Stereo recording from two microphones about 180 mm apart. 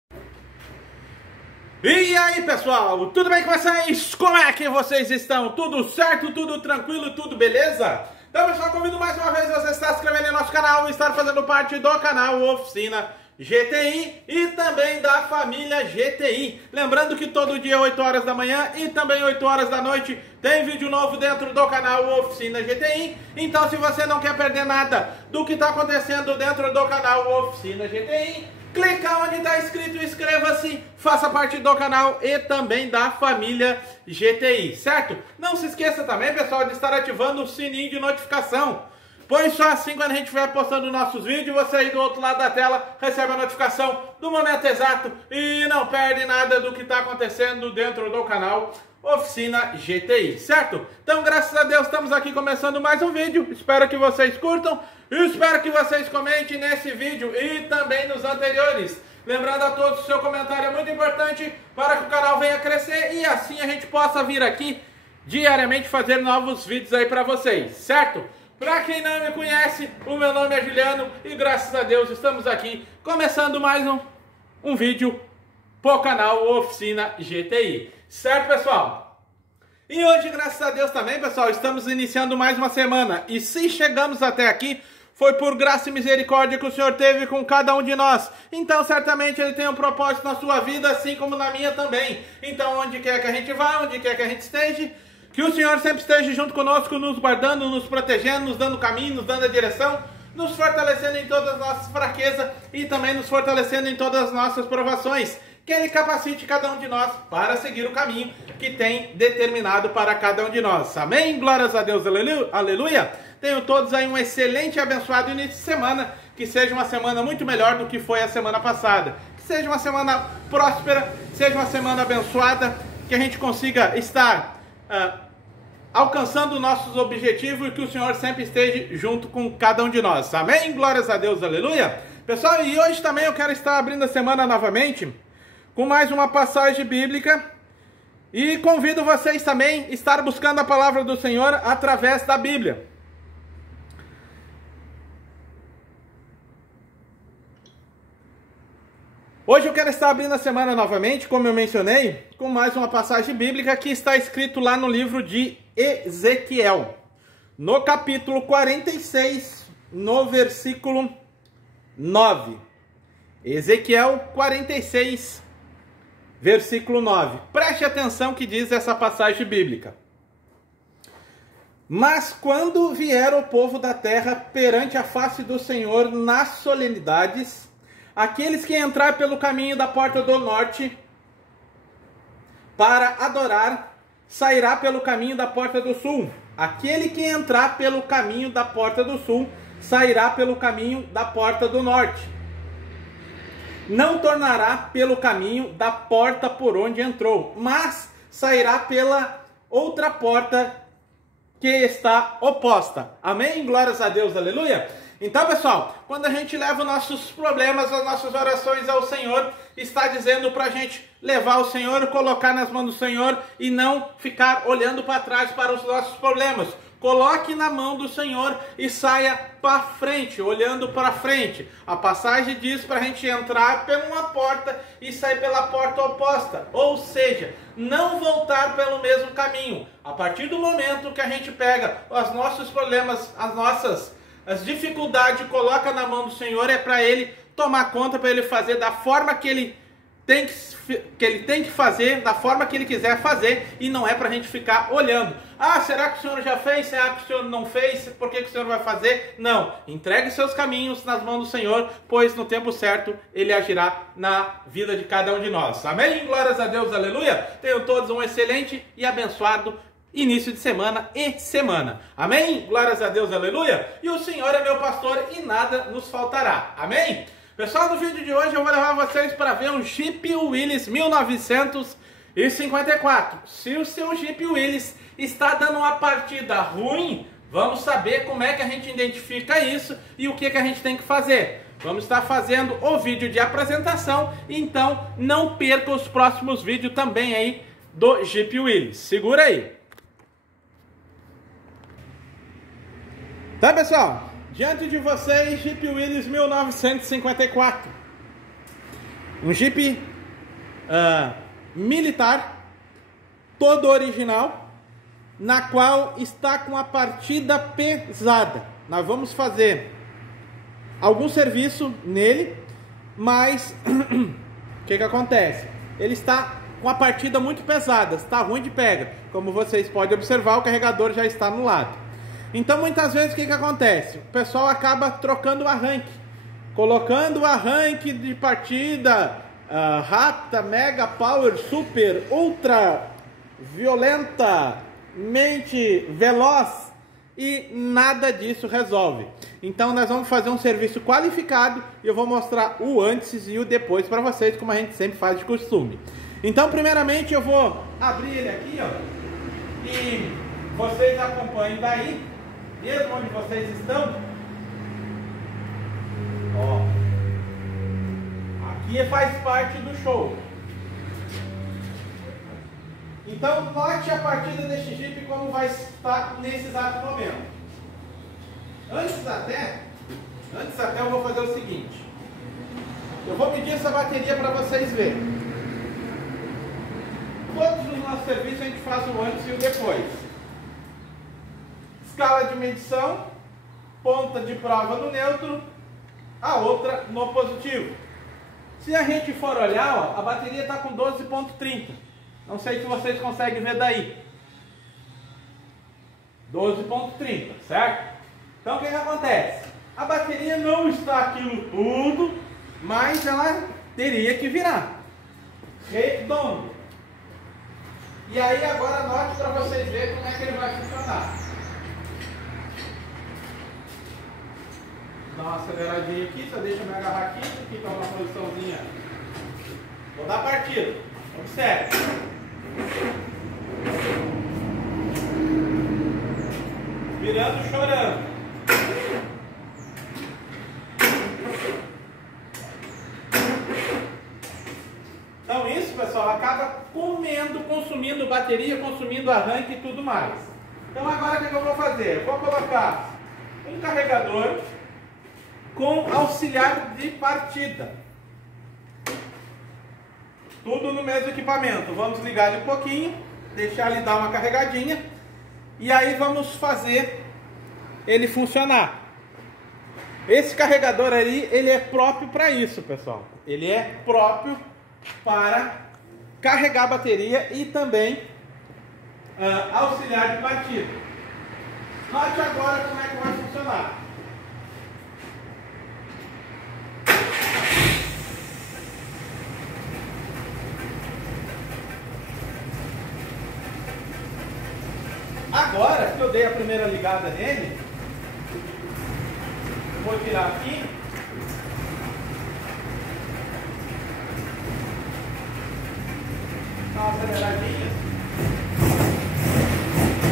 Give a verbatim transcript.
E aí pessoal, tudo bem com vocês? Como é que vocês estão? Tudo certo? Tudo tranquilo? Tudo beleza? Então pessoal, convido mais uma vez você a estar se inscrevendo no nosso canal e estar fazendo parte do canal Oficina G T I e também da família G T I. Lembrando que todo dia oito horas da manhã e também oito horas da noite tem vídeo novo dentro do canal Oficina G T I. Então se você não quer perder nada do que está acontecendo dentro do canal Oficina G T I, clica onde está escrito inscreva-se, faça parte do canal e também da família G T I, certo? Não se esqueça também, pessoal, de estar ativando o sininho de notificação, pois só assim, quando a gente estiver postando nossos vídeos, você aí do outro lado da tela recebe a notificação do momento exato e não perde nada do que está acontecendo dentro do canal Oficina G T I, certo? Então, graças a Deus, estamos aqui começando mais um vídeo. Espero que vocês curtam e espero que vocês comentem nesse vídeo e também nos anteriores. Lembrando a todos, o seu comentário é muito importante para que o canal venha crescer e assim a gente possa vir aqui diariamente fazer novos vídeos aí para vocês, certo? Para quem não me conhece, o meu nome é Juliano e graças a Deus estamos aqui começando mais um, um vídeo pro canal Oficina G T I, certo pessoal? E hoje, graças a Deus também, pessoal, estamos iniciando mais uma semana e se chegamos até aqui, foi por graça e misericórdia que o Senhor teve com cada um de nós. Então, certamente, Ele tem um propósito na sua vida, assim como na minha também. Então, onde quer que a gente vá, onde quer que a gente esteja, que o Senhor sempre esteja junto conosco, nos guardando, nos protegendo, nos dando caminho, nos dando a direção, nos fortalecendo em todas as nossas fraquezas e também nos fortalecendo em todas as nossas provações. Que Ele capacite cada um de nós para seguir o caminho que tem determinado para cada um de nós. Amém? Glórias a Deus, aleluia! Tenham todos aí um excelente e abençoado início de semana. Que seja uma semana muito melhor do que foi a semana passada. Que seja uma semana próspera, seja uma semana abençoada. Que a gente consiga estar uh, alcançando nossos objetivos e que o Senhor sempre esteja junto com cada um de nós. Amém? Glórias a Deus, aleluia! Pessoal, e hoje também eu quero estar abrindo a semana novamente com mais uma passagem bíblica e convido vocês também a estar buscando a palavra do Senhor através da Bíblia. Hoje eu quero estar abrindo a semana novamente, como eu mencionei, com mais uma passagem bíblica que está escrito lá no livro de Ezequiel, no capítulo quarenta e seis, no versículo nove. Ezequiel quarenta e seis, versículo nove. Preste atenção que diz essa passagem bíblica. Mas quando vier o povo da terra perante a face do Senhor nas solenidades, aqueles que entrar pelo caminho da porta do norte para adorar, sairá pelo caminho da porta do sul. Aquele que entrar pelo caminho da porta do sul, sairá pelo caminho da porta do norte. Não tornará pelo caminho da porta por onde entrou, mas sairá pela outra porta que está oposta. Amém? Glórias a Deus, aleluia! Então, pessoal, quando a gente leva os nossos problemas, as nossas orações ao Senhor, está dizendo para a gente levar o Senhor, colocar nas mãos do Senhor e não ficar olhando para trás para os nossos problemas. Coloque na mão do Senhor e saia para frente, olhando para frente. A passagem diz para a gente entrar por uma porta e sair pela porta oposta. Ou seja, não voltar pelo mesmo caminho. A partir do momento que a gente pega os nossos problemas, as nossas as dificuldades, coloca na mão do Senhor, é para Ele tomar conta, para Ele fazer da forma que Ele tem que, que ele tem que fazer, da forma que Ele quiser fazer, e não é para a gente ficar olhando. Ah, será que o Senhor já fez? Será que o Senhor não fez? Por que, que o Senhor vai fazer? Não, entregue seus caminhos nas mãos do Senhor, pois no tempo certo Ele agirá na vida de cada um de nós. Amém? Glórias a Deus, aleluia! Tenham todos um excelente e abençoado início de semana e semana. Amém? Glórias a Deus, aleluia. E o Senhor é meu pastor e nada nos faltará. Amém? Pessoal, no vídeo de hoje eu vou levar vocês para ver um Jeep Willys mil novecentos e cinquenta e quatro. Se o seu Jeep Willys está dando uma partida ruim, vamos saber como é que a gente identifica isso e o que, que a gente tem que fazer. Vamos estar fazendo o vídeo de apresentação, então não perca os próximos vídeos também aí do Jeep Willys. Segura aí. Tá, pessoal? Diante de vocês, Jeep Willys mil novecentos e cinquenta e quatro. Um Jeep uh, militar, todo original, na qual está com a partida pesada. Nós vamos fazer algum serviço nele, mas o que que acontece? Ele está com a partida muito pesada, está ruim de pega. Como vocês podem observar, o carregador já está no lado. Então muitas vezes o que que acontece? O pessoal acaba trocando o arranque, colocando o arranque de partida uh, rápida, mega, power, super, ultra, violentamente veloz, e nada disso resolve. Então nós vamos fazer um serviço qualificado e eu vou mostrar o antes e o depois para vocês, como a gente sempre faz de costume. Então primeiramente eu vou abrir ele aqui, ó, e vocês acompanhem daí, mesmo onde vocês estão. Ó, aqui faz parte do show. Então note a partida deste Jeep como vai estar nesse exato momento. Antes até, antes até eu vou fazer o seguinte. Eu vou medir essa bateria para vocês verem. Todos os nossos serviços a gente faz o antes e o depois. Escala de medição, ponta de prova no neutro, a outra no positivo. Se a gente for olhar, ó, a bateria está com doze ponto trinta. Não sei se vocês conseguem ver daí. doze ponto trinta, certo? Então o que que acontece? A bateria não está aquilo tudo, mas ela teria que virar redondo. E aí agora note para vocês verem como é que ele vai funcionar. Dá uma aceleradinha aqui, só deixa eu me agarrar aqui, aqui está uma posiçãozinha. Vou dar partida. Observe. Virando, chorando. Então isso, pessoal, acaba comendo, consumindo bateria, consumindo arranque e tudo mais. Então agora o que eu vou fazer? Eu vou colocar um carregador com auxiliar de partida. Tudo no mesmo equipamento. Vamos ligar ele um pouquinho, deixar ele dar uma carregadinha e aí vamos fazer ele funcionar. Esse carregador aí, ele é próprio para isso, pessoal. Ele é próprio para carregar a bateria e também uh, auxiliar de partida. Note agora como é que vai funcionar. Agora que eu dei a primeira ligada nele, vou tirar aqui. Dá uma aceleradinha.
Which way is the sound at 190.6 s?
10° right (ahead or behind).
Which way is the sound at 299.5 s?
25° right (ahead or behind).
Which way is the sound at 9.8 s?
Centre (ahead or behind).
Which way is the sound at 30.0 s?
Centre (ahead or behind).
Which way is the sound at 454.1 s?
20° left (ahead or behind).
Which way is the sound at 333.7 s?
35° right (ahead or behind).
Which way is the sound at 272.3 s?
10° right (ahead or behind).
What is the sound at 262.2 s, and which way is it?
Speech, 10° right (ahead or behind).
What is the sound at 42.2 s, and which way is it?
A man's voice, 5° left (ahead or behind).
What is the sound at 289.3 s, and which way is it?
A man's voice, 15° right (ahead or behind).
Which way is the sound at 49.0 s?
Centre (ahead or behind).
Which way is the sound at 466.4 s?
55° left (ahead or behind).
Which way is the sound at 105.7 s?
10° right (ahead or behind).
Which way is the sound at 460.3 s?
5° left (ahead or behind).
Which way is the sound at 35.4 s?
5° left (ahead or behind).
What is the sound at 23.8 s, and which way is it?
A man's voice, centre (ahead or behind).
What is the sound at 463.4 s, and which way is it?
A woman's voice, 30° left (ahead or behind).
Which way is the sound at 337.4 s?
25° right (ahead or behind).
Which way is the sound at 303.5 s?
30° right (ahead or behind).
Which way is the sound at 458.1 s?
80° left.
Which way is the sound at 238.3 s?
Centre (ahead or behind).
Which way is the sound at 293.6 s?
20° right (ahead or behind).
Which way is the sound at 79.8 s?
Centre (ahead or behind).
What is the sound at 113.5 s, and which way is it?
Speech, 5° left (ahead or behind).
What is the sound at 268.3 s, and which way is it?
Speech, centre (ahead or behind).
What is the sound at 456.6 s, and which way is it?
A woman's voice, 30° left (ahead or behind).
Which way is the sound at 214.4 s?
5° left (ahead or behind).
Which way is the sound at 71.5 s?
Centre (ahead or behind).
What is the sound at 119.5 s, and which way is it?
A man's voice, centre (ahead or behind).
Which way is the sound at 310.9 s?
30° right (ahead or behind).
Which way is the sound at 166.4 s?
15° right (ahead or behind).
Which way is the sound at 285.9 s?
5° right (ahead or behind).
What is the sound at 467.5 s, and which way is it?
Speech, 15° right (ahead or behind).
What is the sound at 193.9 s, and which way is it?
Speech, 15° right (ahead or behind).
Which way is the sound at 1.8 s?
Centre (ahead or behind).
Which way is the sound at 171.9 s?
15° right (ahead or behind).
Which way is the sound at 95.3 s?
Centre (ahead or behind).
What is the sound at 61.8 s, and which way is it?
Speech, centre (ahead or behind).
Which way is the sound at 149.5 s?
10° right (ahead or behind).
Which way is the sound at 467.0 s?
25° left (ahead or behind).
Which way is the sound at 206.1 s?
Centre (ahead or behind).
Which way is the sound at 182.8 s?
15° right (ahead or behind).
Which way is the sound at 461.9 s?
35° right (ahead or behind).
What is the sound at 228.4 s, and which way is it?
A man's voice, 5° left (ahead or behind).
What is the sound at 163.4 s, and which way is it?
Speech, 15° right (ahead or behind).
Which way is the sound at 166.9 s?
20° right (ahead or behind).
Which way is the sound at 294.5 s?
35° right (ahead or behind).